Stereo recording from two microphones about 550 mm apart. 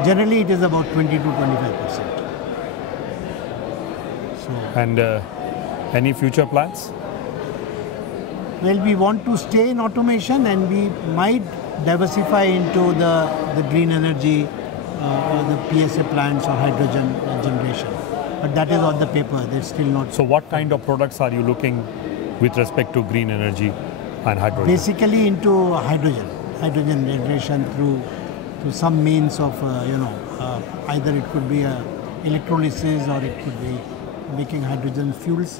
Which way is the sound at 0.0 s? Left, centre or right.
Right.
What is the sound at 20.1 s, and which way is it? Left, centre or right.
Speech, left.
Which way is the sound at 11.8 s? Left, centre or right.
Right.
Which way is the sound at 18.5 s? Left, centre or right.
Right.